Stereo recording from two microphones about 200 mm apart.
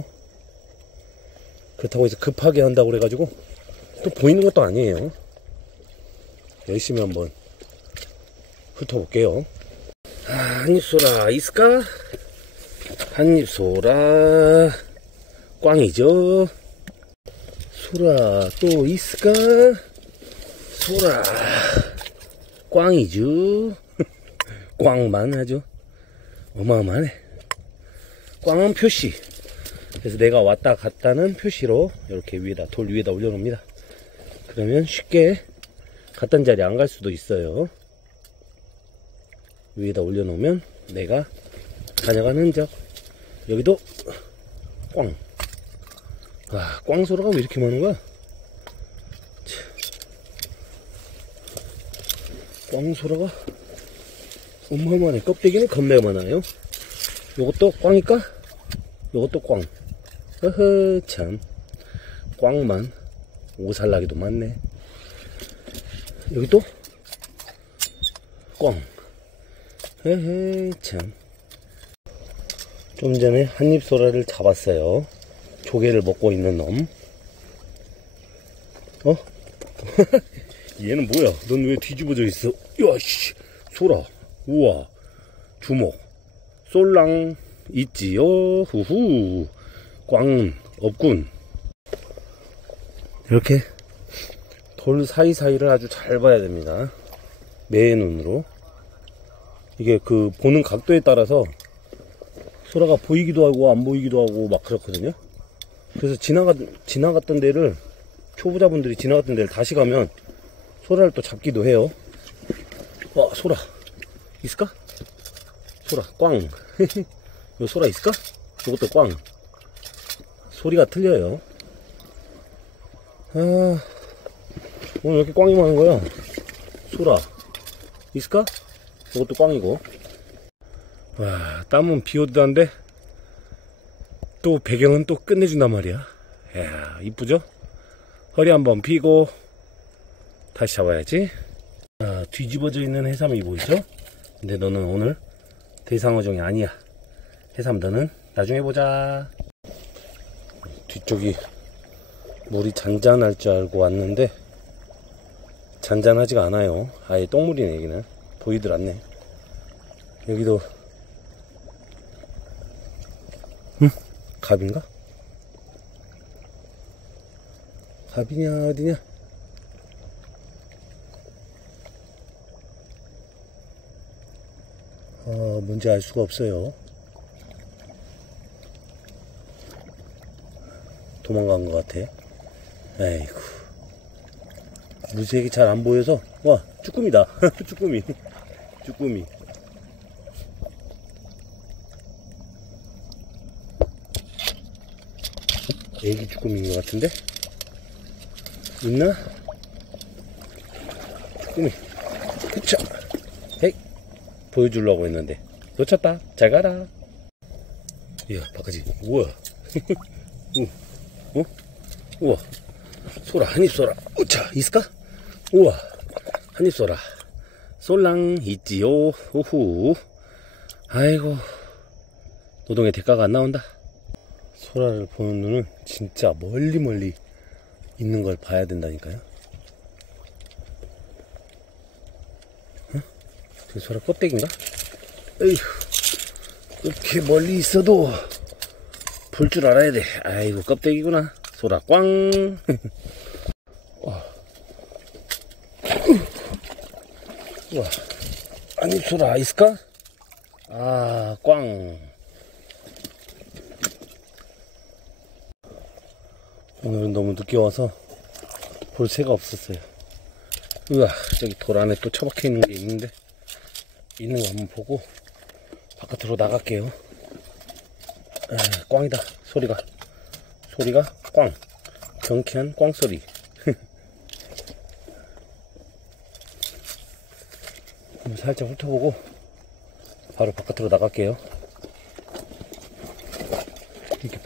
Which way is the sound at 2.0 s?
75° right (ahead or behind).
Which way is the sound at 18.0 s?
45° right (ahead or behind).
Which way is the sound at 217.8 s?
55° right (ahead or behind).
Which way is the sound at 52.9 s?
35° right (ahead or behind).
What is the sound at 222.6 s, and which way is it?
Speech, 45° right (ahead or behind).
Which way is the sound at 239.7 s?
20° right (ahead or behind).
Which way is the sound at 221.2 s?
50° right (ahead or behind).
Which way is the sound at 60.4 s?
35° right (ahead or behind).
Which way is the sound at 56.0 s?
40° right (ahead or behind).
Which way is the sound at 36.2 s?
20° right (ahead or behind).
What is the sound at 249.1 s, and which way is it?
Speech, 35° right (ahead or behind).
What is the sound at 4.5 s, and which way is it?
Speech, 40° right (ahead or behind).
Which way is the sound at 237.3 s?
30° right (ahead or behind).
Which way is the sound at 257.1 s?
55° right (ahead or behind).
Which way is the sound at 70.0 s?
30° right (ahead or behind).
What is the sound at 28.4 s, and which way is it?
A man's voice, 35° right (ahead or behind).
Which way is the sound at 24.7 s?
50° right (ahead or behind).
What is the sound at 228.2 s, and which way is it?
Speech, 45° right (ahead or behind).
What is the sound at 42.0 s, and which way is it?
A man's voice, 35° right (ahead or behind).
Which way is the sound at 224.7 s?
55° right (ahead or behind).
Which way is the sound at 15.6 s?
55° right (ahead or behind).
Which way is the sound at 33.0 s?
25° right (ahead or behind).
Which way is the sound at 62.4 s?
40° right (ahead or behind).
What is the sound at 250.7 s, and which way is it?
Speech, 40° right (ahead or behind).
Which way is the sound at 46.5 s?
35° right (ahead or behind).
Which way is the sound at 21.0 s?
35° right (ahead or behind).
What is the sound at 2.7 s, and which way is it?
Speech, 50° right (ahead or behind).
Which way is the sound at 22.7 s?
55° right (ahead or behind).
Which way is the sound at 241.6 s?
45° right (ahead or behind).